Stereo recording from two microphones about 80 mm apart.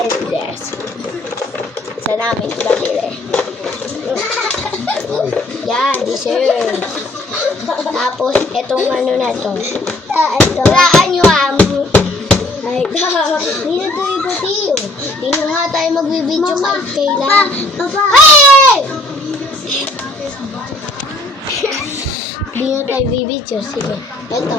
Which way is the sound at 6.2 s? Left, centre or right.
Centre.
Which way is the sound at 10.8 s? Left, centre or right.
Centre.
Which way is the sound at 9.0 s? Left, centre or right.
Centre.